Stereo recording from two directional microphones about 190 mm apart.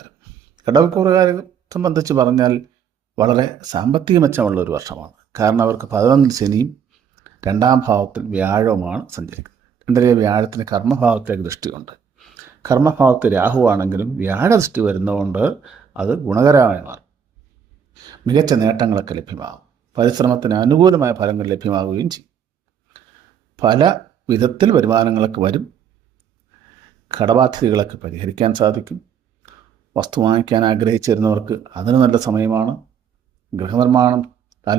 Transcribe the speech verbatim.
കടവക്കൂറുകാരെ സംബന്ധിച്ച് പറഞ്ഞാൽ വളരെ സാമ്പത്തിക മെച്ചമുള്ള ഒരു വർഷമാണ്. കാരണം അവർക്ക് പതിനൊന്നിൽ ശനിയും രണ്ടാം ഭാവത്തിൽ വ്യാഴവുമാണ് സഞ്ചരിക്കുന്നത്. രണ്ടര വ്യാഴത്തിന് കർമ്മഭാവത്തിലേക്ക് ദൃഷ്ടിയുണ്ട്. കർമ്മഭാവത്തിൽ രാഹുവാണെങ്കിലും വ്യാഴദൃഷ്ടി വരുന്നതുകൊണ്ട് അത് ഗുണകരമായി മാറും. മികച്ച നേട്ടങ്ങളൊക്കെ ലഭ്യമാകും. പരിശ്രമത്തിന് അനുകൂലമായ ഫലങ്ങൾ ലഭ്യമാവുകയും ചെയ്യും. പല വിധത്തിൽ വരുമാനങ്ങളൊക്കെ വരും. കടബാധ്യതകളൊക്കെ പരിഹരിക്കാൻ സാധിക്കും. വസ്തു വാങ്ങിക്കാൻ ആഗ്രഹിച്ചിരുന്നവർക്ക് അതിന് നല്ല സമയമാണ്. ഗൃഹനിർമ്മാണം താല്പര്യം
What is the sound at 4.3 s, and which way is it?
Speech, 10° right (ahead or behind).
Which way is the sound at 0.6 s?
20° right (ahead or behind).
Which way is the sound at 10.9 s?
10° right (ahead or behind).